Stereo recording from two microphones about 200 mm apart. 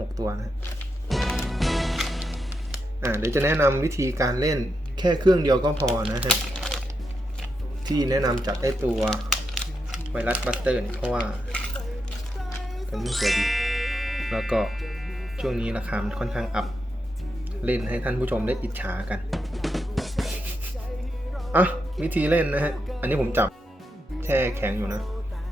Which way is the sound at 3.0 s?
15° right (ahead or behind).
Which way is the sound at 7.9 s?
20° right (ahead or behind).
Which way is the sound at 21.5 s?
10° right (ahead or behind).